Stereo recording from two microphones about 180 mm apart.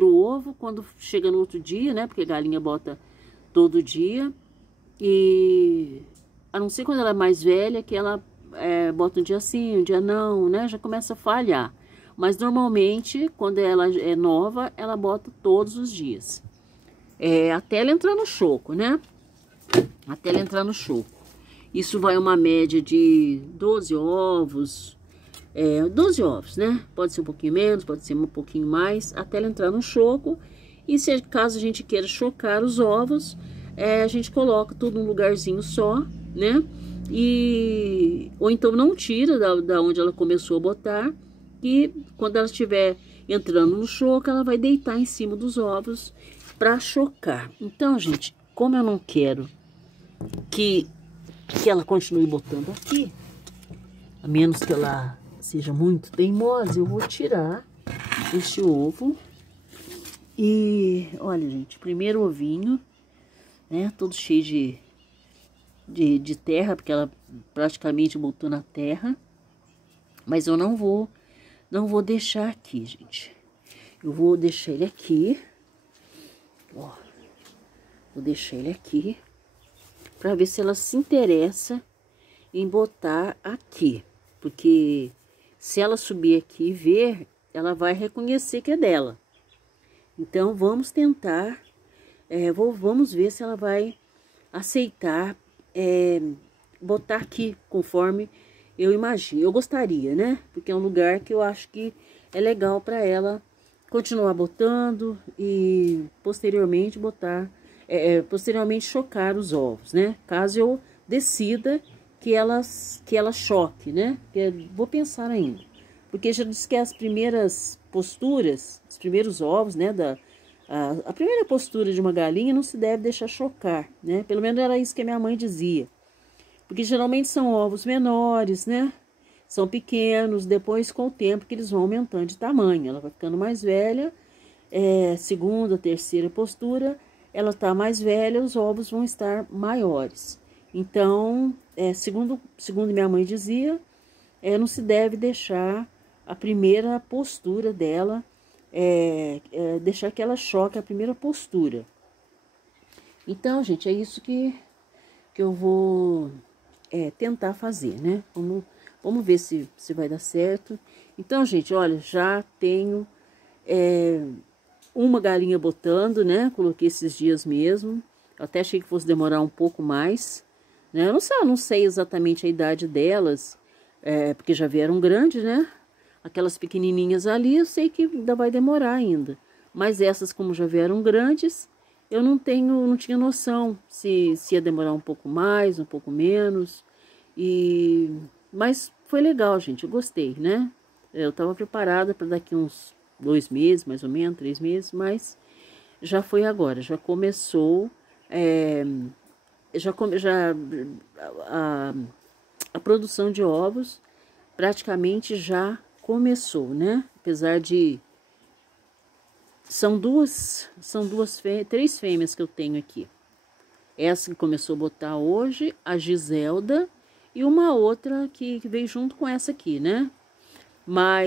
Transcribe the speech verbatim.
o ovo, quando chega no outro dia, né? Porque a galinha bota todo dia. E a não ser quando ela é mais velha, que ela é, bota um dia sim, um dia não, né? Já começa a falhar. Mas normalmente, quando ela é nova, ela bota todos os dias. É, até ela entrar no choco, né? Até ela entrar no choco. Isso vai uma média de doze ovos. É, doze ovos, né? Pode ser um pouquinho menos, pode ser um pouquinho mais, até ela entrar no choco. E se caso a gente queira chocar os ovos, é, a gente coloca tudo num lugarzinho só, né? E, ou então não tira da, da onde ela começou a botar. E quando ela estiver entrando no choco, ela vai deitar em cima dos ovos para chocar. Então, gente, como eu não quero que, que ela continue botando aqui, a menos que ela seja muito teimosa, eu vou tirar este ovo. E olha, gente, primeiro ovinho, né, todo cheio de, de, de terra, porque ela praticamente botou na terra. Mas eu não vou, não vou deixar aqui, gente. Eu vou deixar ele aqui, ó, vou deixar ele aqui, pra ver se ela se interessa em botar aqui. Porque se ela subir aqui e ver, ela vai reconhecer que é dela. Então, vamos tentar, é, vou, vamos ver se ela vai aceitar é, botar aqui, conforme eu imagino. Eu gostaria, né? Porque é um lugar que eu acho que é legal para ela continuar botando e posteriormente botar, é, posteriormente chocar os ovos, né? Caso eu decida que elas, que ela choque, né? Que vou pensar ainda. Porque já disse que as primeiras posturas, os primeiros ovos, né? Da, a, a primeira postura de uma galinha não se deve deixar chocar, né? Pelo menos era isso que a minha mãe dizia. Porque geralmente são ovos menores, né? São pequenos, depois com o tempo que eles vão aumentando de tamanho. Ela vai ficando mais velha, é, segunda, terceira postura, ela tá mais velha, os ovos vão estar maiores. Então, é, segundo, segundo minha mãe dizia, é, não se deve deixar a primeira postura dela, é, é, deixar que ela choque a primeira postura. Então, gente, é isso que, que eu vou é, tentar fazer, né? Vamos, vamos ver se, se vai dar certo. Então, gente, olha, já tenho é, uma galinha botando, né? Coloquei esses dias mesmo. Eu até achei que fosse demorar um pouco mais, né? Eu não sei, eu não sei exatamente a idade delas, é, porque já vieram grandes, né? Aquelas pequenininhas ali, eu sei que ainda vai demorar ainda. Mas essas, como já vieram grandes, eu não tenho, não tinha noção se, se ia demorar um pouco mais, um pouco menos. E, mas foi legal, gente, eu gostei, né? Eu estava preparada para daqui uns dois meses, mais ou menos, três meses, mas já foi agora, já começou, é, já, já a, a produção de ovos praticamente já começou, né? Apesar de são duas, são duas fê, três fêmeas que eu tenho aqui. Essa que começou a botar hoje, a Giselda, e uma outra que, que veio junto com essa aqui, né? Mas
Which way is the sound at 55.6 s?
15° left (ahead or behind).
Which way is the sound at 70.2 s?
Centre (ahead or behind).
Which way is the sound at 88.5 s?
10° right (ahead or behind).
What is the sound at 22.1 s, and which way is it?
Speech, centre (ahead or behind).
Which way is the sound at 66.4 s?
Centre (ahead or behind).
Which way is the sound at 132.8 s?
10° right (ahead or behind).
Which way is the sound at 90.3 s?
10° right (ahead or behind).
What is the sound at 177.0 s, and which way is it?
Speech, centre (ahead or behind).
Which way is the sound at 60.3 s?
20° left (ahead or behind).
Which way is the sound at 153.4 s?
25° right (ahead or behind).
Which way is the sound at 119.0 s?
10° right (ahead or behind).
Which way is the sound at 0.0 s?
10° right (ahead or behind).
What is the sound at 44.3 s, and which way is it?
Speech, 5° right (ahead or behind).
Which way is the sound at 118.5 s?
35° right (ahead or behind).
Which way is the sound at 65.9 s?
Centre (ahead or behind).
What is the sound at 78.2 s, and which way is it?
Speech, 10° right (ahead or behind).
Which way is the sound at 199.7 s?
5° right (ahead or behind).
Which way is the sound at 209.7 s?
10° right (ahead or behind).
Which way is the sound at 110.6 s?
15° right (ahead or behind).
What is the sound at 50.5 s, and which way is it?
Speech, centre (ahead or behind).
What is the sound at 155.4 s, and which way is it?
A woman's voice, 20° right (ahead or behind).